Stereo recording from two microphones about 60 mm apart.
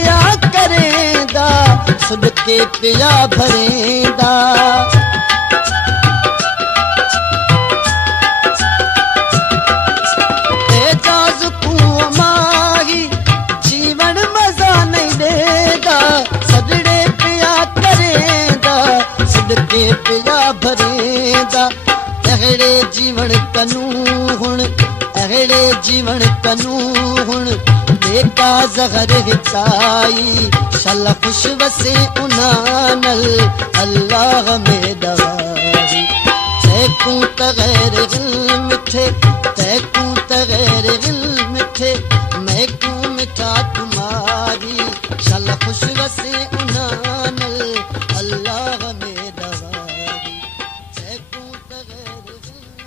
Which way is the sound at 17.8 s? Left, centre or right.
Left.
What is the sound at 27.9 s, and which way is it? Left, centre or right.
Music, left.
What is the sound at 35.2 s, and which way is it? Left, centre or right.
Music, left.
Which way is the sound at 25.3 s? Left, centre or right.
Left.